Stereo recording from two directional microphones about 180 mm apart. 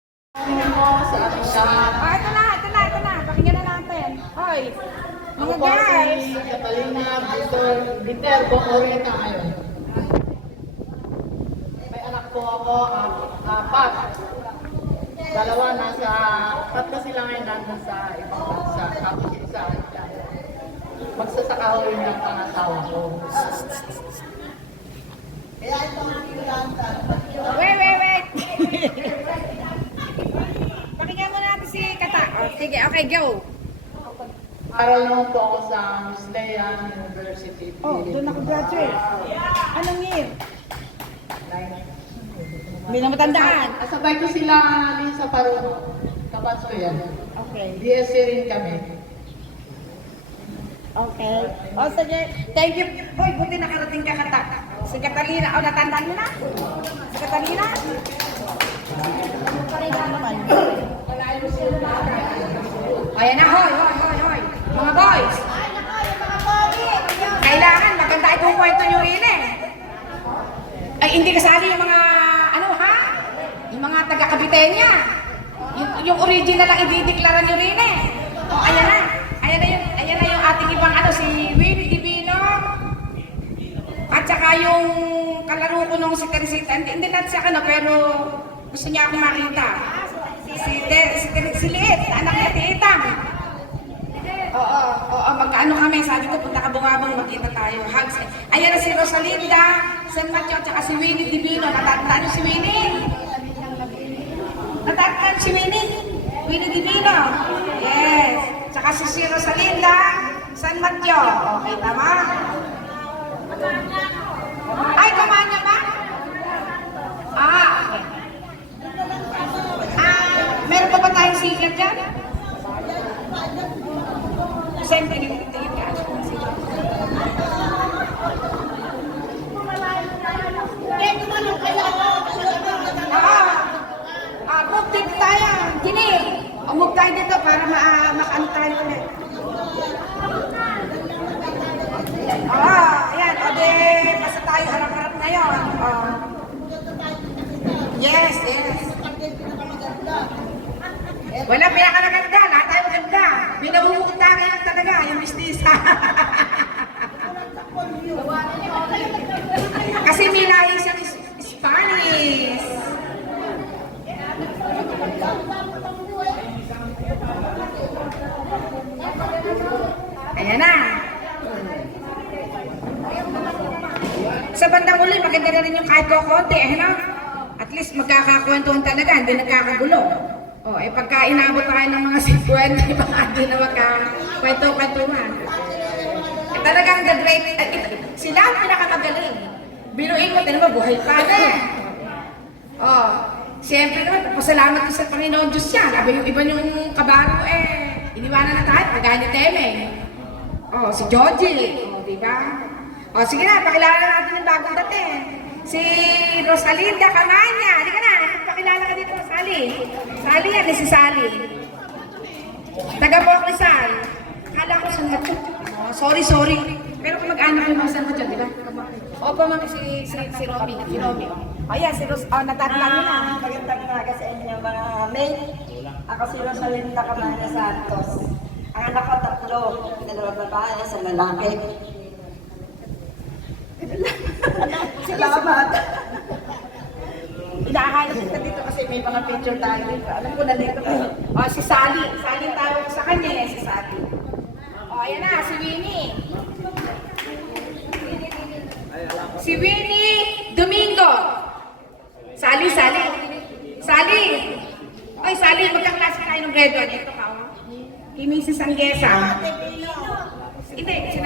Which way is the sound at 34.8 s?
60° right (ahead or behind).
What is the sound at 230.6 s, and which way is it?
A woman's voice, 35° right (ahead or behind).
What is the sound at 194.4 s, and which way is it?
A woman's voice, 65° right (ahead or behind).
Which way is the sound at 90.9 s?
30° right (ahead or behind).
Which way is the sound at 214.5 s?
45° right (ahead or behind).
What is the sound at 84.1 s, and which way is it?
A woman's voice, 25° right (ahead or behind).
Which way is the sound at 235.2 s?
20° right (ahead or behind).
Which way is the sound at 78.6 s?
30° right (ahead or behind).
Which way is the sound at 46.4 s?
55° right (ahead or behind).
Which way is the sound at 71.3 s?
35° right (ahead or behind).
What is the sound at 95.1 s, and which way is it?
A woman's voice, 25° right (ahead or behind).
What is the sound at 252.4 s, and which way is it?
A woman's voice, 50° right (ahead or behind).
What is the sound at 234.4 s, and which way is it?
Chuckle, 25° right (ahead or behind).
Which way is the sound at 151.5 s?
60° right (ahead or behind).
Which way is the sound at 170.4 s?
65° right (ahead or behind).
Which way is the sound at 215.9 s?
50° right (ahead or behind).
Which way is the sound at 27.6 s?
45° right (ahead or behind).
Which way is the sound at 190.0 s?
65° right (ahead or behind).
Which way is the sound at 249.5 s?
60° right (ahead or behind).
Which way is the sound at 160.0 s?
65° right (ahead or behind).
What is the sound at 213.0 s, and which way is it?
A woman's voice, 45° right (ahead or behind).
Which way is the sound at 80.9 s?
25° right (ahead or behind).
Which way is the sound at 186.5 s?
65° right (ahead or behind).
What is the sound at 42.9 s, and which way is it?
Speech, 35° right (ahead or behind).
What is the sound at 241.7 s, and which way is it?
A woman's voice, 25° right (ahead or behind).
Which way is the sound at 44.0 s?
60° right (ahead or behind).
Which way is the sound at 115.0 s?
25° right (ahead or behind).